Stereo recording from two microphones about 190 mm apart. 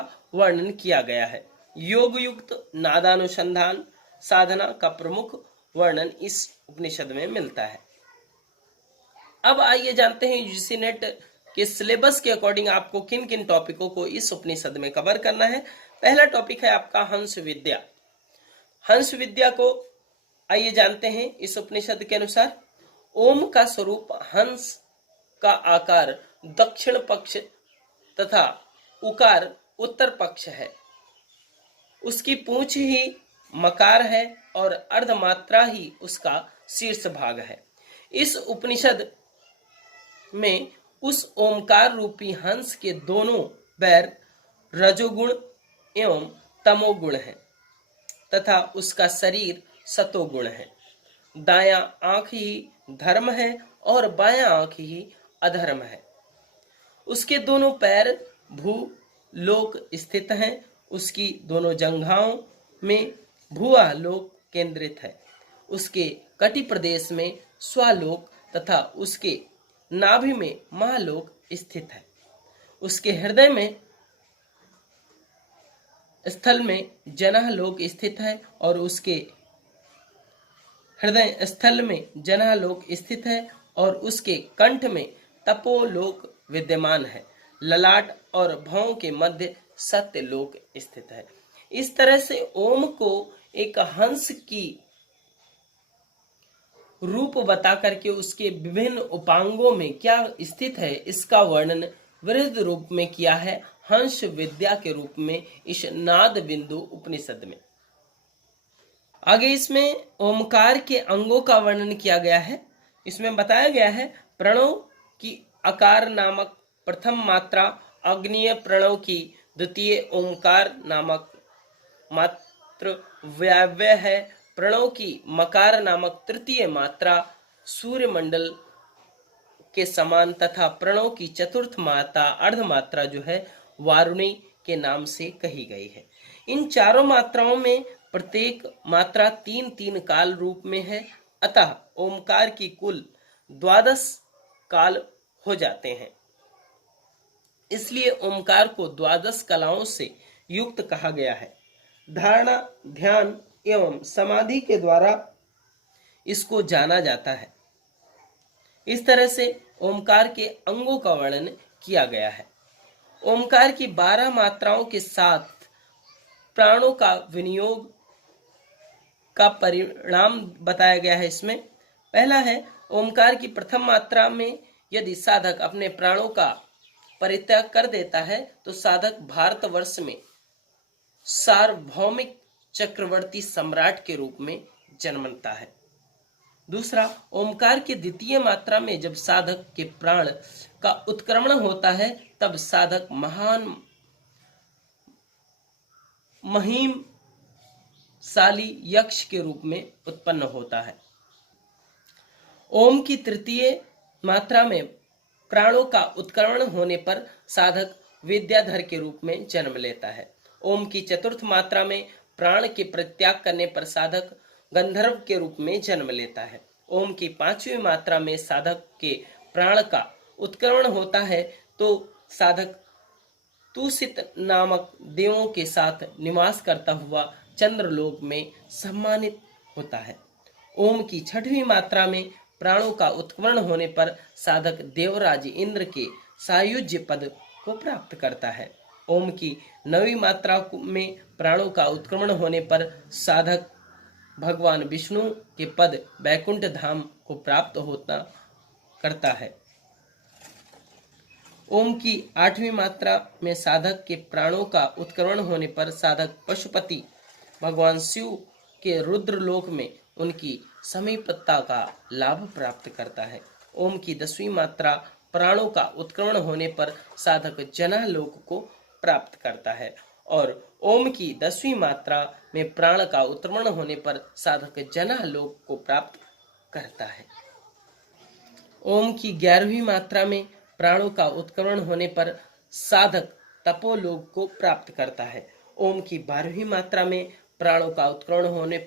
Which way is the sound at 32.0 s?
50° right (ahead or behind).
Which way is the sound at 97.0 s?
50° right (ahead or behind).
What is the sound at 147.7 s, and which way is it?
Speech, 55° right (ahead or behind).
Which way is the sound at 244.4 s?
55° right (ahead or behind).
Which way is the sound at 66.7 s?
55° right (ahead or behind).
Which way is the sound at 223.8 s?
60° right (ahead or behind).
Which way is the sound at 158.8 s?
60° right (ahead or behind).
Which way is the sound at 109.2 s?
55° right (ahead or behind).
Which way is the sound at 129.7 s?
60° right (ahead or behind).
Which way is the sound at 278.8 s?
55° right (ahead or behind).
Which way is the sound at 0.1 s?
55° right (ahead or behind).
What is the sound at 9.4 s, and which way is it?
A woman's voice, 60° right (ahead or behind).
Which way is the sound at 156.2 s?
55° right (ahead or behind).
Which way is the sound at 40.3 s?
55° right (ahead or behind).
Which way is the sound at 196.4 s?
55° right (ahead or behind).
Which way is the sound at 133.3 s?
55° right (ahead or behind).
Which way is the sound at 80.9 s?
55° right (ahead or behind).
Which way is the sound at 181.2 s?
55° right (ahead or behind).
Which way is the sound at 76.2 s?
55° right (ahead or behind).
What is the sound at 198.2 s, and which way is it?
Speech, 55° right (ahead or behind).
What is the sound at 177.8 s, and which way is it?
Speech, 55° right (ahead or behind).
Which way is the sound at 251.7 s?
55° right (ahead or behind).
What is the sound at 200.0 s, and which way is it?
Speech, 55° right (ahead or behind).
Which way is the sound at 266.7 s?
55° right (ahead or behind).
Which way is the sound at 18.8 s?
50° right (ahead or behind).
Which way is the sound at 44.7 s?
55° right (ahead or behind).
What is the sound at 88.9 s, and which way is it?
Speech, 55° right (ahead or behind).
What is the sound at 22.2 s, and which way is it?
Speech, 55° right (ahead or behind).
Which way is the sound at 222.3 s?
55° right (ahead or behind).